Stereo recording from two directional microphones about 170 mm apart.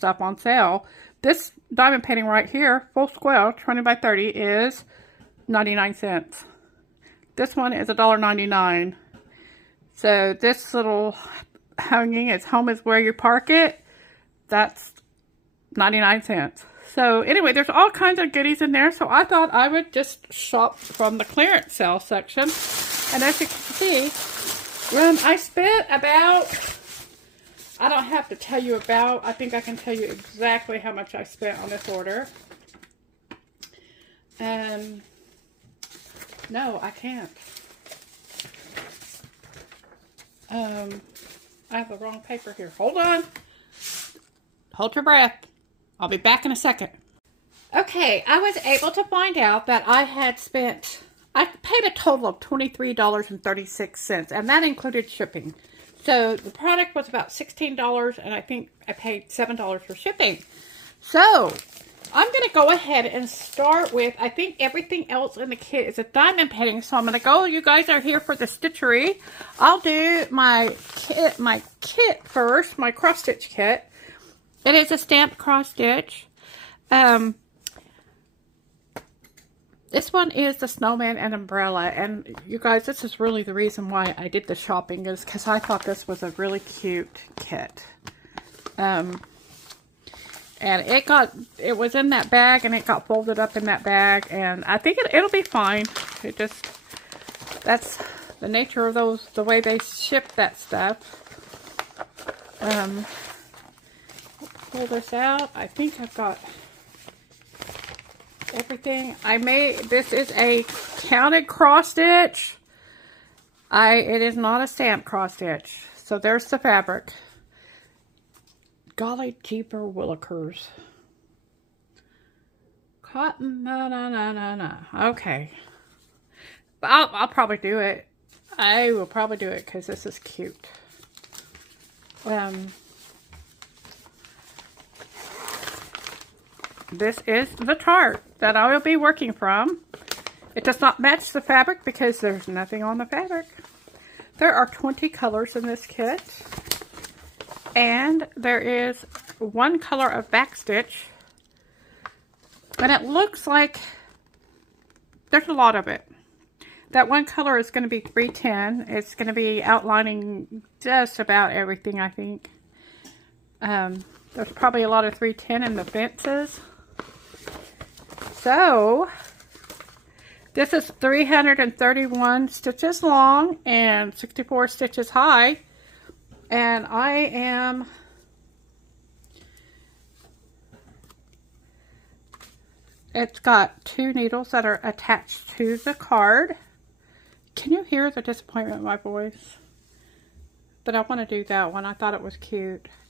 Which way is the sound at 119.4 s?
40° right (ahead or behind).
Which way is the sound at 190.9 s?
30° right (ahead or behind).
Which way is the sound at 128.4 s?
25° right (ahead or behind).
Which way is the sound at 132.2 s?
25° right (ahead or behind).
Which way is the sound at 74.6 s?
30° right (ahead or behind).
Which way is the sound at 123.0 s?
85° right.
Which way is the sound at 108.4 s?
50° right (ahead or behind).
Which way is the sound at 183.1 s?
20° right (ahead or behind).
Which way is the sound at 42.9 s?
60° right (ahead or behind).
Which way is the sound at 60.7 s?
20° right (ahead or behind).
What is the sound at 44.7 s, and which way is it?
A woman's voice, 30° right (ahead or behind).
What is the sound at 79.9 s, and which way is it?
Speech, 25° right (ahead or behind).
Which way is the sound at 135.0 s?
20° right (ahead or behind).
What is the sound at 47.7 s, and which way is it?
A woman's voice, 45° right (ahead or behind).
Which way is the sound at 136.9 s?
10° right (ahead or behind).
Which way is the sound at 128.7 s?
25° right (ahead or behind).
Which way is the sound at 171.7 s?
20° right (ahead or behind).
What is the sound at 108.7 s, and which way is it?
Speech, 25° right (ahead or behind).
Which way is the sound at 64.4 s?
45° right (ahead or behind).